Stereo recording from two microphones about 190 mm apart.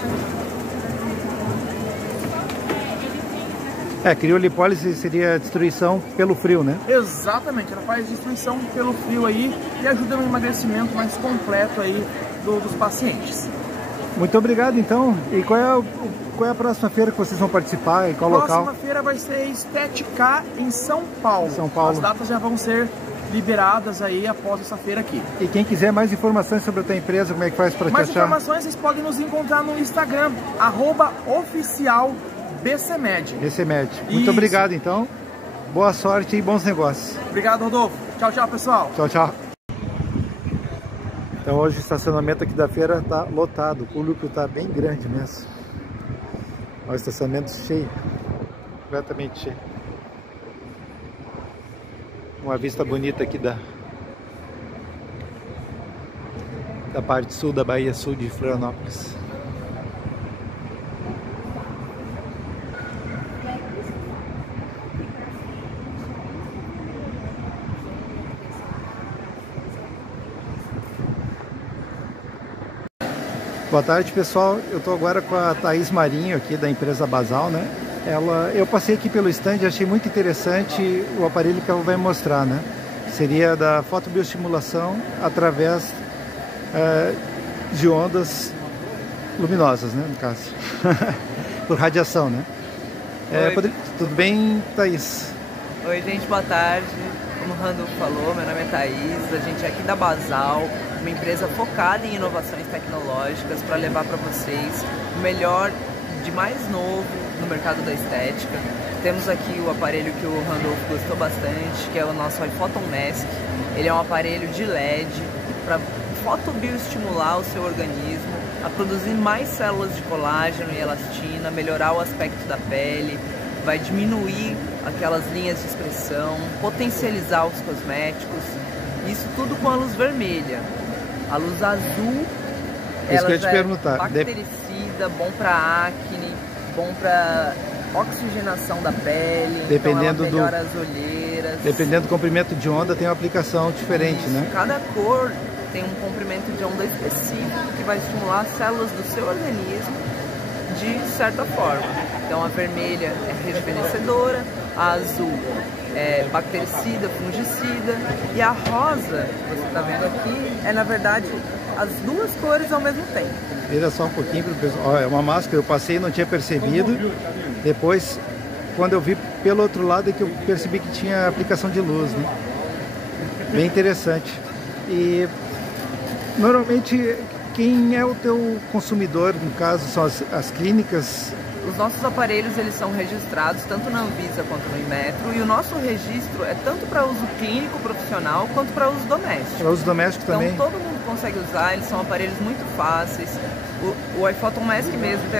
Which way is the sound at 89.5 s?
Centre (ahead or behind).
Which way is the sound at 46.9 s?
15° right (ahead or behind).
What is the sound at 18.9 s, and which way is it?
Speech, 20° right (ahead or behind).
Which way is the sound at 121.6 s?
Centre (ahead or behind).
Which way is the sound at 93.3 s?
Centre (ahead or behind).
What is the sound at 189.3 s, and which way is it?
Speech, centre (ahead or behind).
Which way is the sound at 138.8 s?
15° right (ahead or behind).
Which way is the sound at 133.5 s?
Centre (ahead or behind).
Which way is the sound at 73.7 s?
Centre (ahead or behind).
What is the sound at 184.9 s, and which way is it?
Speech, 5° right (ahead or behind).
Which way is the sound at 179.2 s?
Centre (ahead or behind).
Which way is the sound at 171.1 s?
Centre (ahead or behind).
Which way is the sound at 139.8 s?
Centre (ahead or behind).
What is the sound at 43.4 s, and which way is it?
Speech, 15° right (ahead or behind).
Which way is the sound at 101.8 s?
Centre (ahead or behind).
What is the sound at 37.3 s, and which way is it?
Speech, 10° right (ahead or behind).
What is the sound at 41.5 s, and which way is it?
Speech, 10° right (ahead or behind).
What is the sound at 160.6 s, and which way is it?
Speech, 15° right (ahead or behind).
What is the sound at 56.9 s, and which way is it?
Speech, 5° right (ahead or behind).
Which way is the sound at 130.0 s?
Centre (ahead or behind).